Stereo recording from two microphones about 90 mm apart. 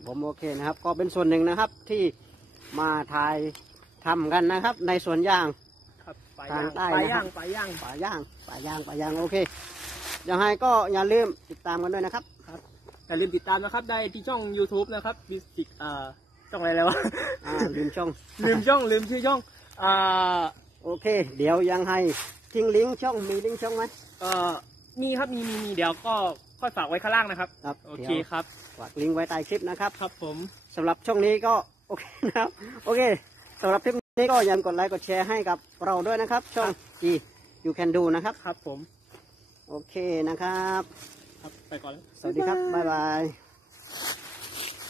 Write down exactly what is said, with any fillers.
ผมโอเคนะครับก็เป็นส่วนหนึ่งนะครับที่มาถ่ายทำกันนะครับในสวนยางทางใต้นะครับป่าย่างป่าย่างป่าย่างป่าย่างโอเคยังไงก็อย่าลืมติดตามกันด้วยนะครับครับอย่าลืมติดตามนะครับได้ที่ช่อง ยูทูบ นะครับดิสติกอ่าช่องอะไรแล้ววะอ่าลืมช่องลืมช่องลืมชื่อช่องอ่าโอเคเดี๋ยวยังให้ทิ้งลิงก์ช่องมีลิงก์ช่องไหมเอ่อมีครับมีมีมีเดี๋ยวก็ค่อยฝากไว้ข้างล่างนะครับครับโอเคครับฝากลิงก์ไว้ใต้คลิปนะครับครับผมสำหรับช่องนี้ก็โอเคนะครับโอเคสำหรับคลิปนี้ก็อย่าลืมกดไลค์กดแชร์ให้กับเราด้วยนะครับช่อง G You Can Do นะครับครับผมโอเคนะครับครับไปก่อนแล้วสวัสดีครับบ๊ายบาย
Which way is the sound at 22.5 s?
30° right (ahead or behind).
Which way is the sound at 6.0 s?
30° left (ahead or behind).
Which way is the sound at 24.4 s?
30° left (ahead or behind).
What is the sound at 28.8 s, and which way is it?
Speech, 20° right (ahead or behind).